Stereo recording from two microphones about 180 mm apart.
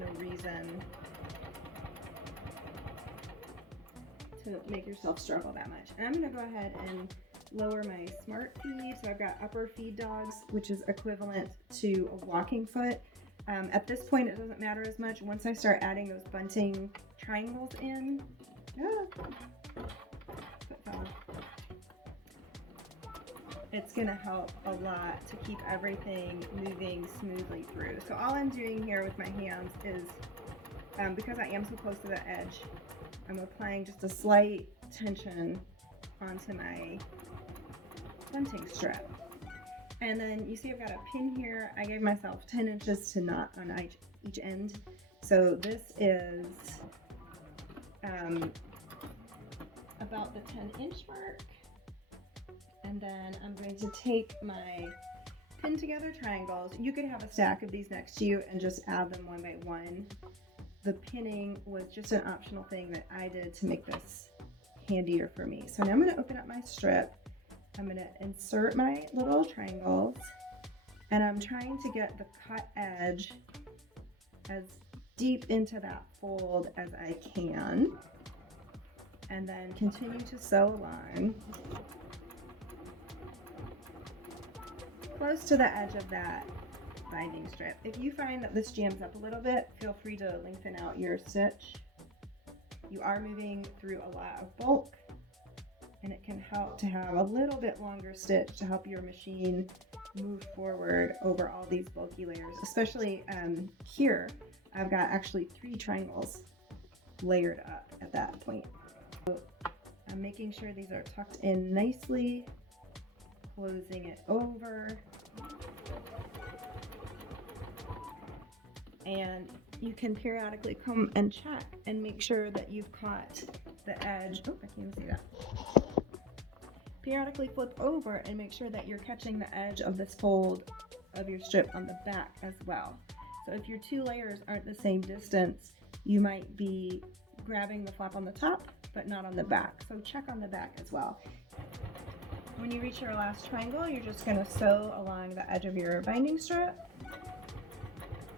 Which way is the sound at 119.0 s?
45° right (ahead or behind).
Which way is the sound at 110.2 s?
40° right (ahead or behind).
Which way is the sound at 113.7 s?
Centre (ahead or behind).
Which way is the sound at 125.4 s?
20° left (ahead or behind).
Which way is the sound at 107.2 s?
Centre (ahead or behind).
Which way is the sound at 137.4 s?
35° right (ahead or behind).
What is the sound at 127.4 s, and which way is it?
Speech, 30° right (ahead or behind).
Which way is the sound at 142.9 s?
40° right (ahead or behind).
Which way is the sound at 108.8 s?
Centre (ahead or behind).